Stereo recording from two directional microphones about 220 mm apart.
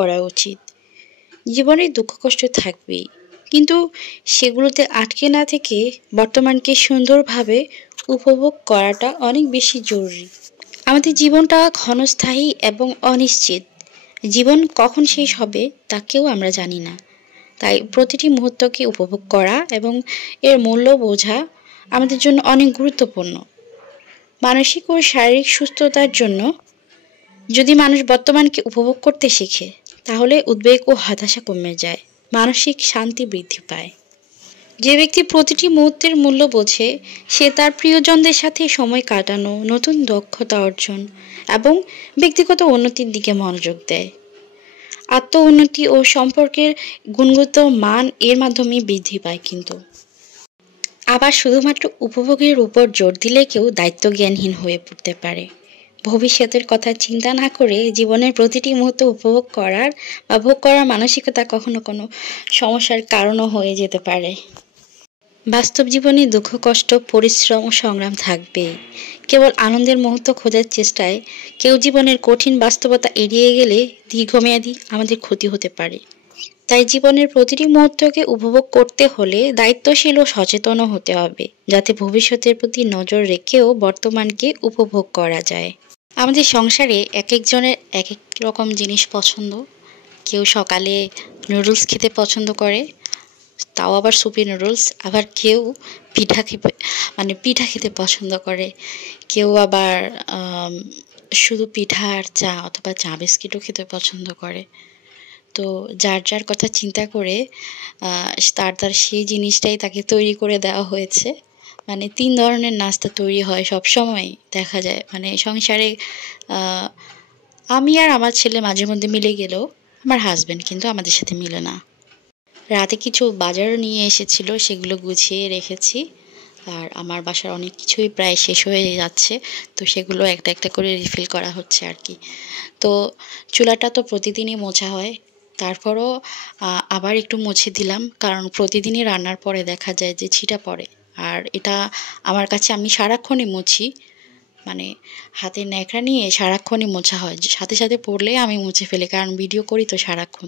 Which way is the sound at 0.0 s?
25° left (ahead or behind).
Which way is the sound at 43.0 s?
30° left (ahead or behind).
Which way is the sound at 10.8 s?
40° left (ahead or behind).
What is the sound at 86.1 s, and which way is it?
Speech, 40° left (ahead or behind).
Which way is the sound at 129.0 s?
45° left (ahead or behind).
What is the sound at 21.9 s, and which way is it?
Speech, 35° left (ahead or behind).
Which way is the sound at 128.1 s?
40° left (ahead or behind).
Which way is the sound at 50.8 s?
35° left (ahead or behind).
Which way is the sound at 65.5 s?
40° left (ahead or behind).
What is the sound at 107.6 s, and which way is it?
Speech, 35° left (ahead or behind).